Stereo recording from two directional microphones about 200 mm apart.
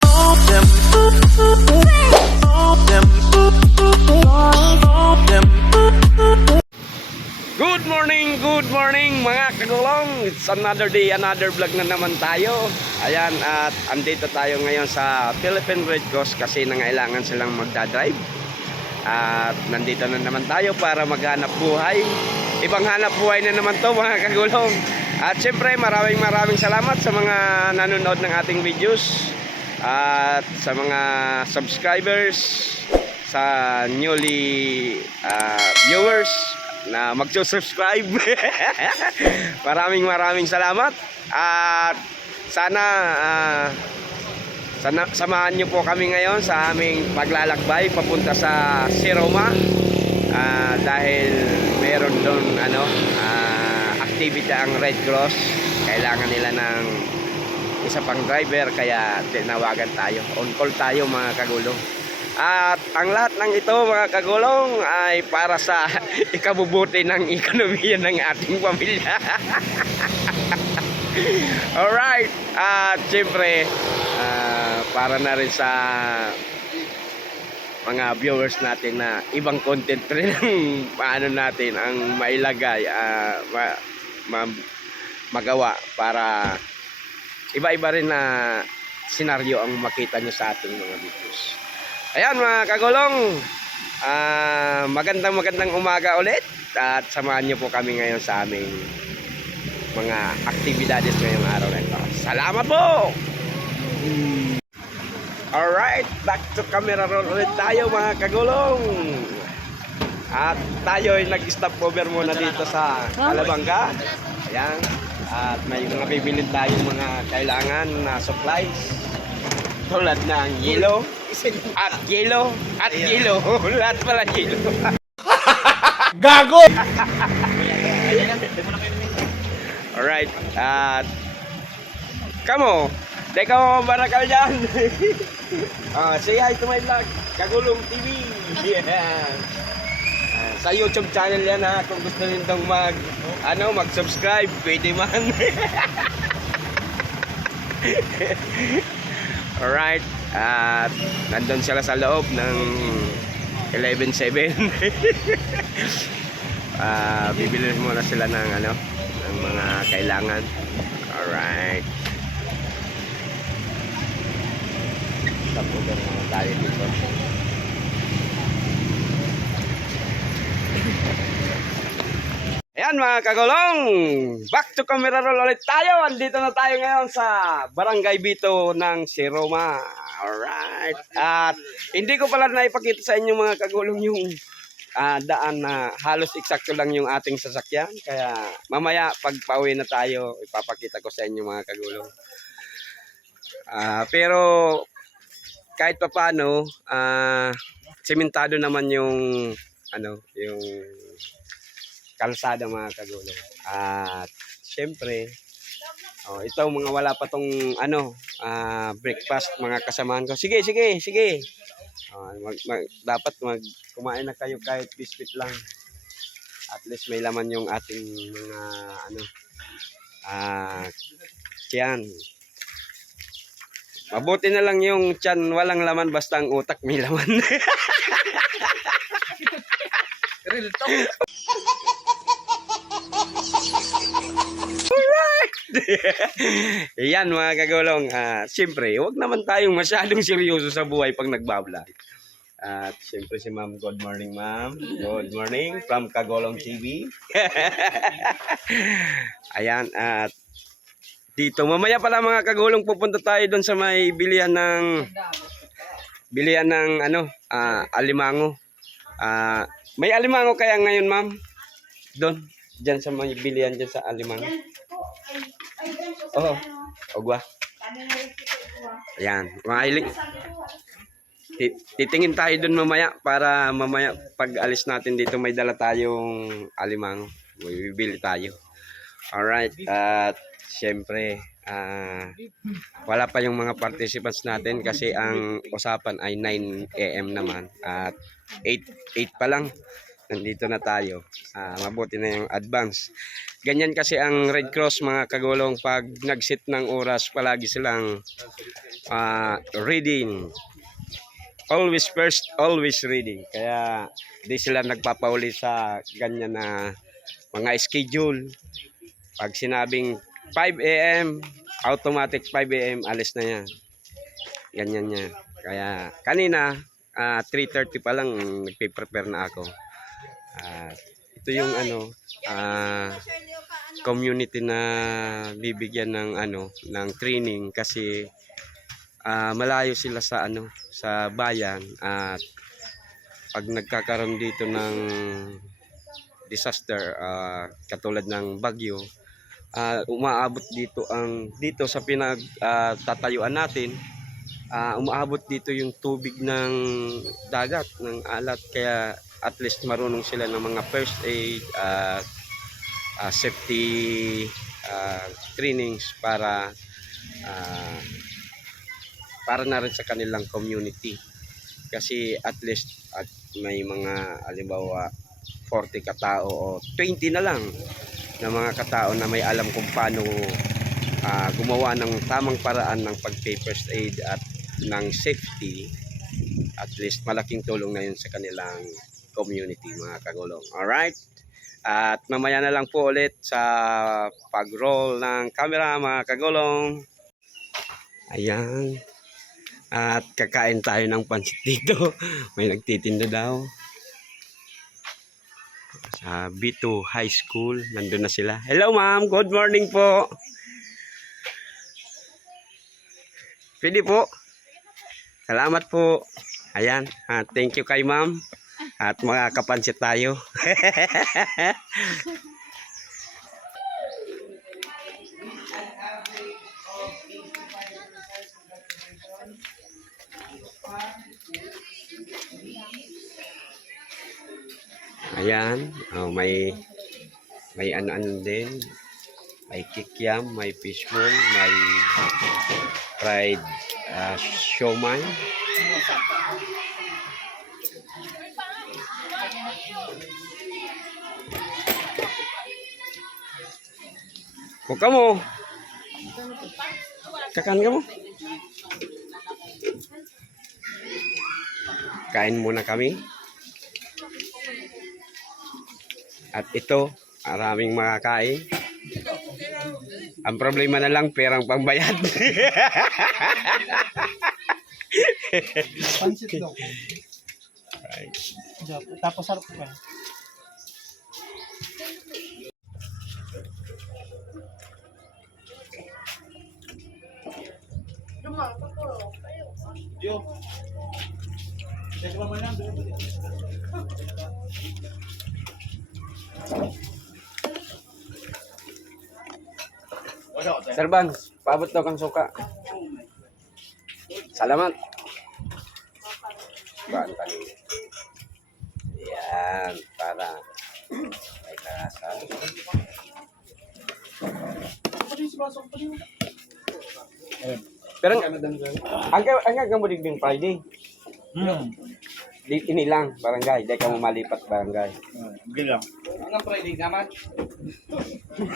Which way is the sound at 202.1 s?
Centre (ahead or behind).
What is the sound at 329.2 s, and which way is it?
Speech, 10° left (ahead or behind).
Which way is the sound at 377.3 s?
5° left (ahead or behind).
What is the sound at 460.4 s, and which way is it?
A man's voice, 5° left (ahead or behind).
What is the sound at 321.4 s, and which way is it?
Speech, 10° left (ahead or behind).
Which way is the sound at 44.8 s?
Centre (ahead or behind).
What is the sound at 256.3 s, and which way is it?
Speech, centre (ahead or behind).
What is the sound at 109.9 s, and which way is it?
Speech, 5° right (ahead or behind).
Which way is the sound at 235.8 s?
Centre (ahead or behind).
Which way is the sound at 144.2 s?
5° right (ahead or behind).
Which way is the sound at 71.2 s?
10° left (ahead or behind).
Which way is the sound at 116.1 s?
5° left (ahead or behind).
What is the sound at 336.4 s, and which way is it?
Speech, 10° left (ahead or behind).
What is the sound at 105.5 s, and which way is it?
Speech, 5° right (ahead or behind).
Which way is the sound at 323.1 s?
20° left (ahead or behind).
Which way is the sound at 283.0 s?
5° left (ahead or behind).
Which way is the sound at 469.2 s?
15° right (ahead or behind).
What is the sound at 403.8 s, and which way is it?
Speech, 15° left (ahead or behind).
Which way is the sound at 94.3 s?
Centre (ahead or behind).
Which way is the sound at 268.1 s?
5° left (ahead or behind).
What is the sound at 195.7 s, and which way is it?
Speech, 10° left (ahead or behind).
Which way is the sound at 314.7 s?
Centre (ahead or behind).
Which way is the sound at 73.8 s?
Centre (ahead or behind).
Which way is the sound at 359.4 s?
5° left (ahead or behind).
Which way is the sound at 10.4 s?
Centre (ahead or behind).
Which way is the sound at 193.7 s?
10° left (ahead or behind).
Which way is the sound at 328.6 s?
25° left (ahead or behind).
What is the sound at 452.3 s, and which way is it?
Speech, 10° left (ahead or behind).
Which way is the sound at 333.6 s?
10° left (ahead or behind).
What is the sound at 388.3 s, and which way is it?
Speech, 20° left (ahead or behind).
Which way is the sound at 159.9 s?
Centre (ahead or behind).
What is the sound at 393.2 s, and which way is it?
Speech, 20° left (ahead or behind).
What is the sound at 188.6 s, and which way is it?
Speech, 5° right (ahead or behind).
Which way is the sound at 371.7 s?
5° left (ahead or behind).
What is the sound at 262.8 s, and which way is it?
Speech, 10° right (ahead or behind).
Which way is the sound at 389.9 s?
20° left (ahead or behind).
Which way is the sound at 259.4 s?
5° left (ahead or behind).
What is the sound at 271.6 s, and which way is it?
Speech, 5° left (ahead or behind).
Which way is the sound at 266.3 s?
10° right (ahead or behind).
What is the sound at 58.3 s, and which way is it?
Speech, centre (ahead or behind).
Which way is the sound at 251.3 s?
10° left (ahead or behind).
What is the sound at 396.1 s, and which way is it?
Speech, 10° left (ahead or behind).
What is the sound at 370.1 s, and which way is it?
Vehicle, 50° left (ahead or behind).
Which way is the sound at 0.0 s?
Centre (ahead or behind).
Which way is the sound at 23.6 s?
5° left (ahead or behind).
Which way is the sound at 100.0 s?
Centre (ahead or behind).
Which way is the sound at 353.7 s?
5° left (ahead or behind).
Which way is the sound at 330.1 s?
10° left (ahead or behind).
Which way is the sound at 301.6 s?
5° left (ahead or behind).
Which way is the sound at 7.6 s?
Centre (ahead or behind).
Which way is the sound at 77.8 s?
Centre (ahead or behind).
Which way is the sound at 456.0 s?
5° left (ahead or behind).